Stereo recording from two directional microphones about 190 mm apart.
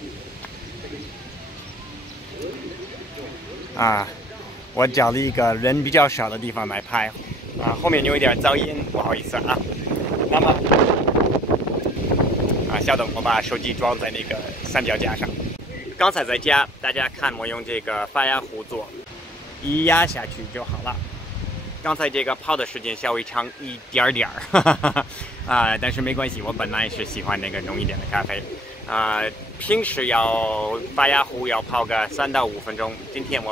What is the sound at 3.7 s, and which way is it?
Speech, 15° left (ahead or behind).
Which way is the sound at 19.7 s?
10° left (ahead or behind).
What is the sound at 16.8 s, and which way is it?
Speech, 5° left (ahead or behind).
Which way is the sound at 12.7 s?
Centre (ahead or behind).